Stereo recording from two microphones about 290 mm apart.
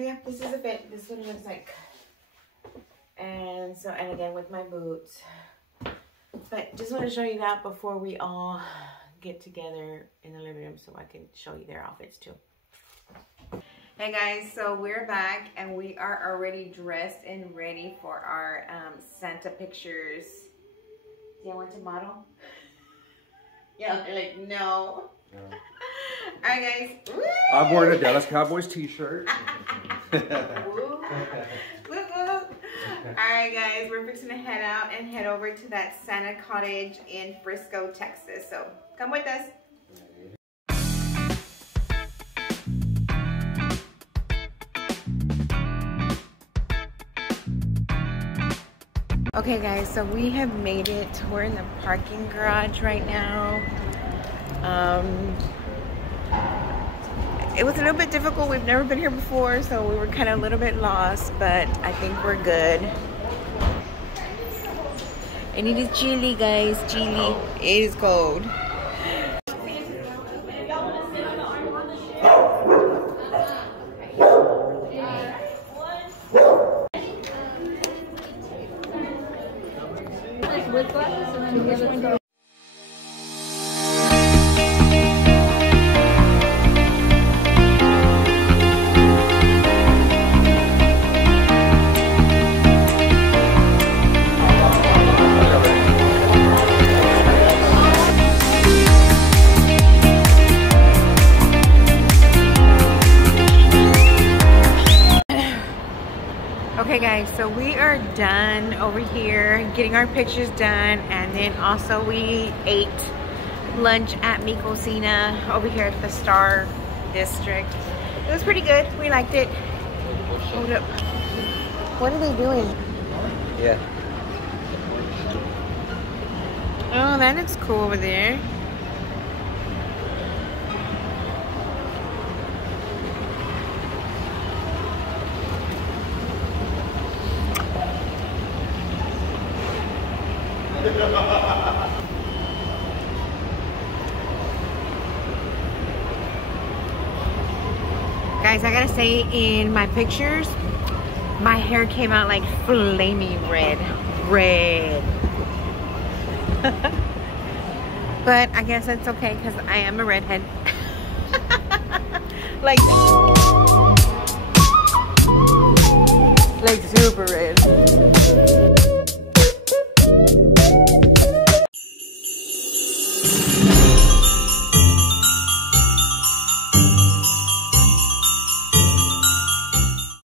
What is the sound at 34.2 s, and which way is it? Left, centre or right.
A woman's voice, centre.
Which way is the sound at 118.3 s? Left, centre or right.
Centre.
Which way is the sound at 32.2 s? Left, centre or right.
Centre.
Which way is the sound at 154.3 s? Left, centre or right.
Centre.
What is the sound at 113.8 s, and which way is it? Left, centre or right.
Speech, centre.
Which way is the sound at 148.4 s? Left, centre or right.
Centre.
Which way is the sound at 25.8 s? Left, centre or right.
Centre.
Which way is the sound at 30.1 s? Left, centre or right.
Centre.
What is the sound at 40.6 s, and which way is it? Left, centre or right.
Music, centre.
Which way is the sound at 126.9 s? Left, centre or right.
Centre.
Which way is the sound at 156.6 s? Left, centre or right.
Centre.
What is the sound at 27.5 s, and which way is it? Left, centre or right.
Speech, centre.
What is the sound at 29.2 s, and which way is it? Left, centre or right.
Speech, centre.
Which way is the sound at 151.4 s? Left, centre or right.
Centre.